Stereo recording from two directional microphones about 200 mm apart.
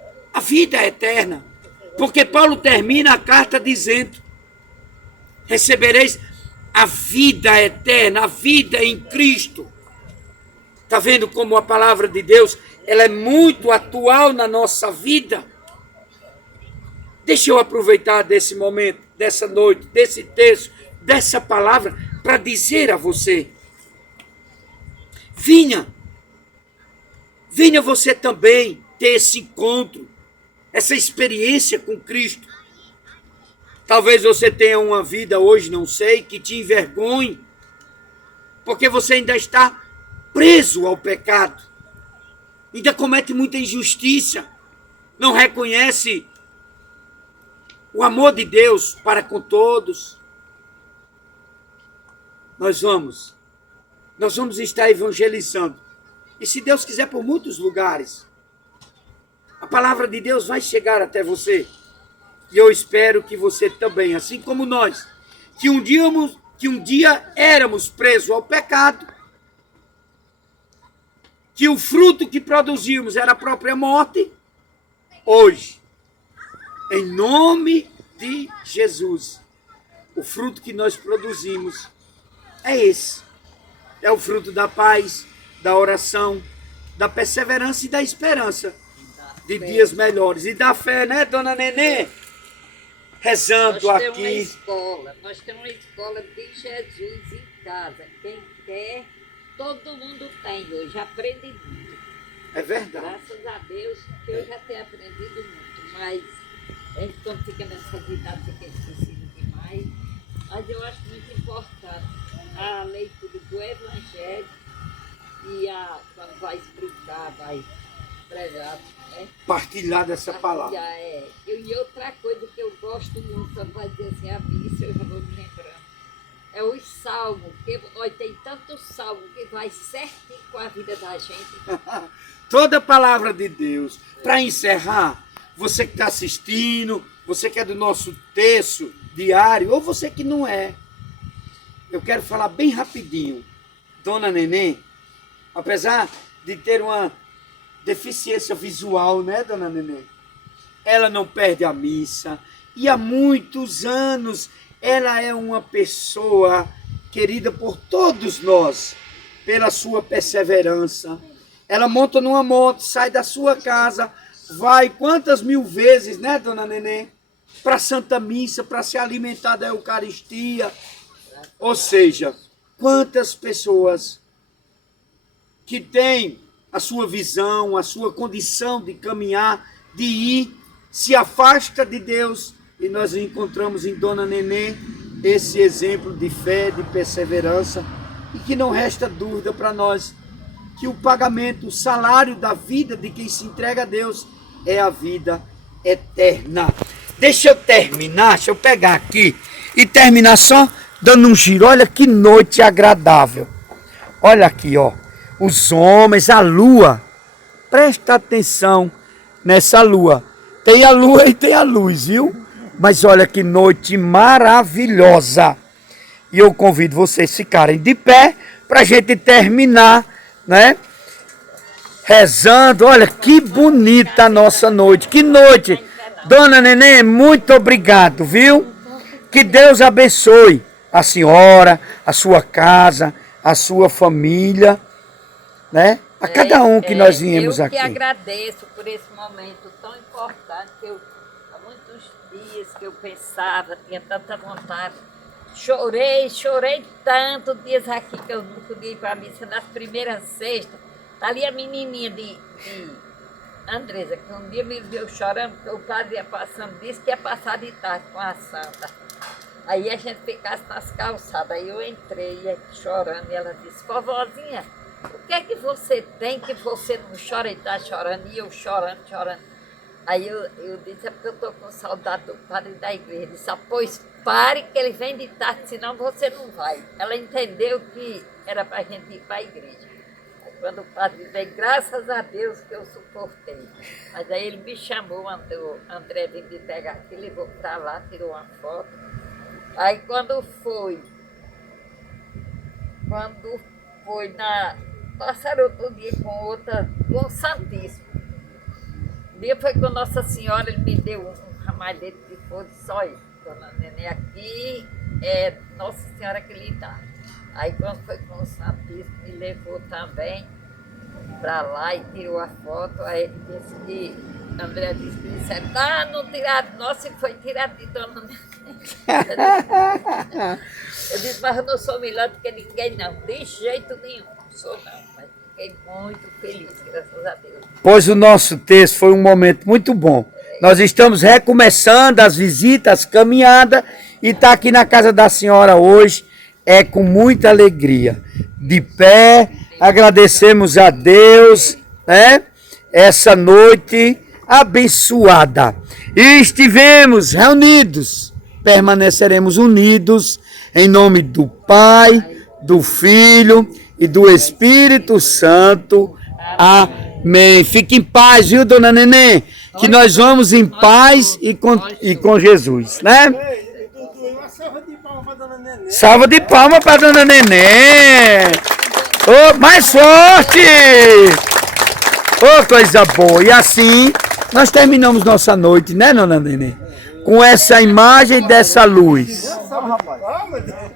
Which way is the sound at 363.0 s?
10° left (ahead or behind).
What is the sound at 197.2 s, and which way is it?
Speech, 5° left (ahead or behind).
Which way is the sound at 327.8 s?
5° left (ahead or behind).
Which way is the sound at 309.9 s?
Centre (ahead or behind).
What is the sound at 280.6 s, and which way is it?
A woman's voice, 5° left (ahead or behind).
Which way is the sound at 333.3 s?
15° left (ahead or behind).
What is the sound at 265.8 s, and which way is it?
A woman's voice, 5° left (ahead or behind).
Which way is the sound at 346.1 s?
5° right (ahead or behind).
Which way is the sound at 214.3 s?
10° left (ahead or behind).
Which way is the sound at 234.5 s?
10° left (ahead or behind).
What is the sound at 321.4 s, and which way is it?
Speech, 5° right (ahead or behind).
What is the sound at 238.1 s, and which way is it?
Speech, centre (ahead or behind).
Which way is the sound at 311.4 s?
Centre (ahead or behind).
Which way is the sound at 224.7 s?
20° left (ahead or behind).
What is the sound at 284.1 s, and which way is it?
A woman's voice, 5° left (ahead or behind).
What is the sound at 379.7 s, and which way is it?
Speech, 10° right (ahead or behind).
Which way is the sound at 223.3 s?
20° left (ahead or behind).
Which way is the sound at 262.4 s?
5° left (ahead or behind).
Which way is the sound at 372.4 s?
5° left (ahead or behind).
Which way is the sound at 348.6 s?
20° right (ahead or behind).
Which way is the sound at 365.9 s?
10° left (ahead or behind).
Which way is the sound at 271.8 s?
Centre (ahead or behind).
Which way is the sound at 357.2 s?
30° right (ahead or behind).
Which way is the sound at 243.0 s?
5° right (ahead or behind).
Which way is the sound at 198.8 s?
55° left (ahead or behind).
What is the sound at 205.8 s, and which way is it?
A man's voice, 15° left (ahead or behind).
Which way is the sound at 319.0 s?
Centre (ahead or behind).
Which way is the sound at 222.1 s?
5° left (ahead or behind).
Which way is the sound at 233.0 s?
5° left (ahead or behind).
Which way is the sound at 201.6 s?
15° left (ahead or behind).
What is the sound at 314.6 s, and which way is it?
Speech, centre (ahead or behind).